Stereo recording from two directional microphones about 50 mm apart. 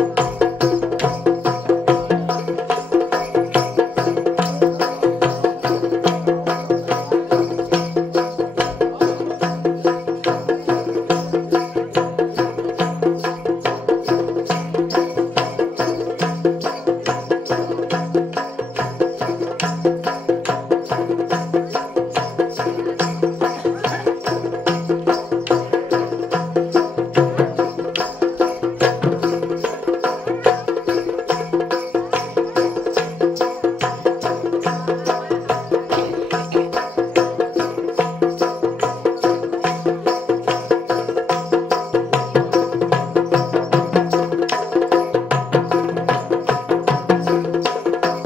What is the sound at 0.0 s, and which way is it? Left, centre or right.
Music, right.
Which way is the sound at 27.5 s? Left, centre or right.
Right.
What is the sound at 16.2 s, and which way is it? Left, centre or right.
Music, right.